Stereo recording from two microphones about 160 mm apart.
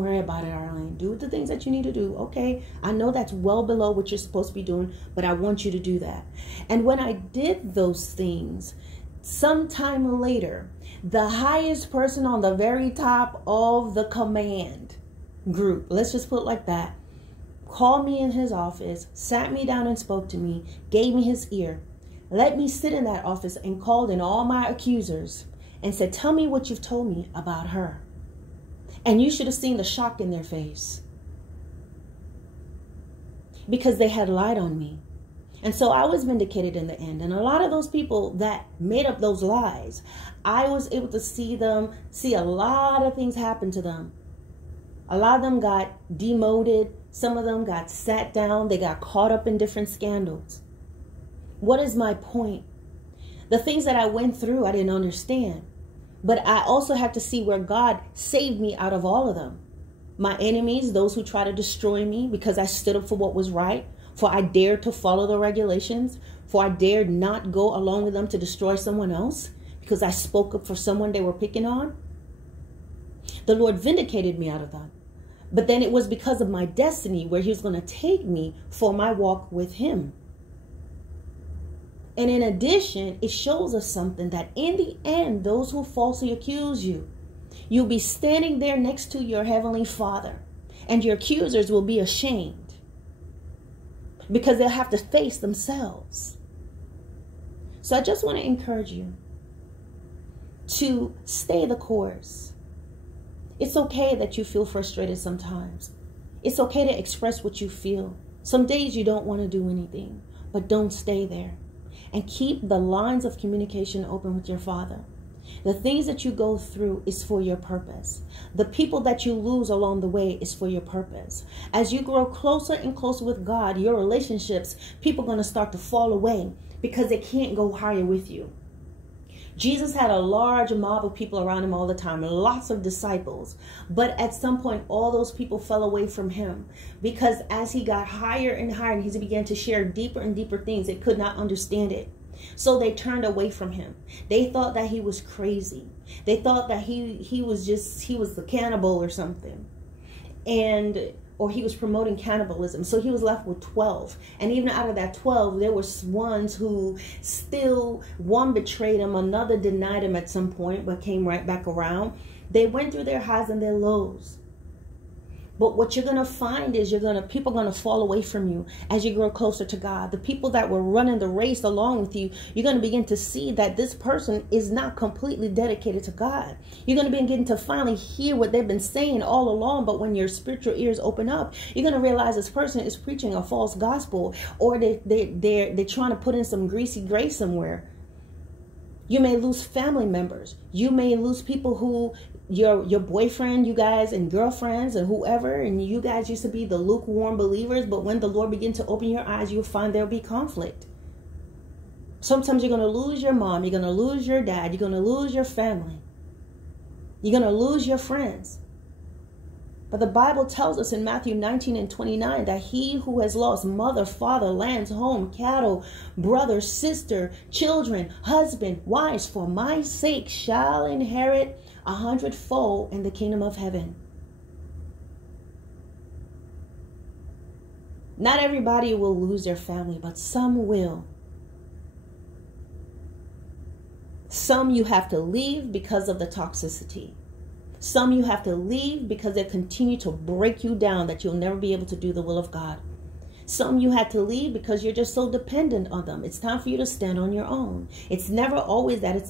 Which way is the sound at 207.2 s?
40° right (ahead or behind).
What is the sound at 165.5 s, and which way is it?
Speech, 45° right (ahead or behind).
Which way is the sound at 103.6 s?
35° right (ahead or behind).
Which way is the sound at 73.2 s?
40° right (ahead or behind).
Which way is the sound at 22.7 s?
40° right (ahead or behind).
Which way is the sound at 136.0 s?
45° right (ahead or behind).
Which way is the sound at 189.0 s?
35° right (ahead or behind).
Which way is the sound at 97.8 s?
35° right (ahead or behind).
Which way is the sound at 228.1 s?
40° right (ahead or behind).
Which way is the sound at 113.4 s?
35° right (ahead or behind).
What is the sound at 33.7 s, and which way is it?
A woman's voice, 35° right (ahead or behind).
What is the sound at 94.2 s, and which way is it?
Speech, 35° right (ahead or behind).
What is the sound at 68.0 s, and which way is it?
Speech, 40° right (ahead or behind).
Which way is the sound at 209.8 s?
35° right (ahead or behind).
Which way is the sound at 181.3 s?
35° right (ahead or behind).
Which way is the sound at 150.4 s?
45° right (ahead or behind).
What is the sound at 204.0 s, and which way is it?
A woman's voice, 35° right (ahead or behind).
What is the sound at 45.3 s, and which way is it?
Speech, 40° right (ahead or behind).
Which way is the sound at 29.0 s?
35° right (ahead or behind).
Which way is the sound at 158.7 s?
45° right (ahead or behind).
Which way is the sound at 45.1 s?
40° right (ahead or behind).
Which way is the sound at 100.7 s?
40° right (ahead or behind).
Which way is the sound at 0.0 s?
40° right (ahead or behind).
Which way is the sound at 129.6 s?
45° right (ahead or behind).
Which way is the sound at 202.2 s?
40° right (ahead or behind).